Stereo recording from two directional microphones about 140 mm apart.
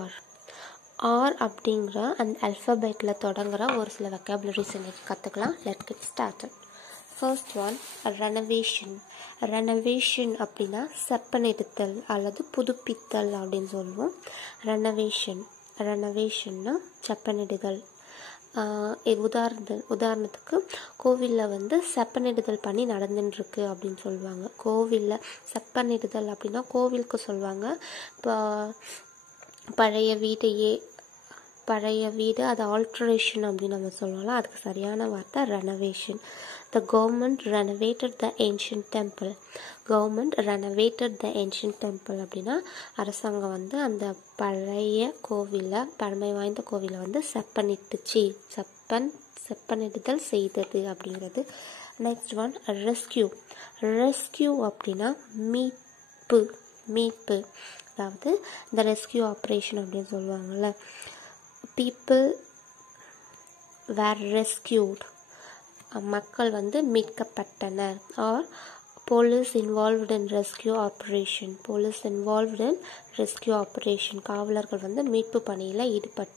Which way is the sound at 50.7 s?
10° left (ahead or behind).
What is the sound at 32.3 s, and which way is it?
Speech, centre (ahead or behind).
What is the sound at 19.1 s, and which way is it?
Speech, 5° left (ahead or behind).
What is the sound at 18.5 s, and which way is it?
Speech, centre (ahead or behind).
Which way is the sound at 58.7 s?
15° left (ahead or behind).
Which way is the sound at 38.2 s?
Centre (ahead or behind).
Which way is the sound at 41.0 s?
Centre (ahead or behind).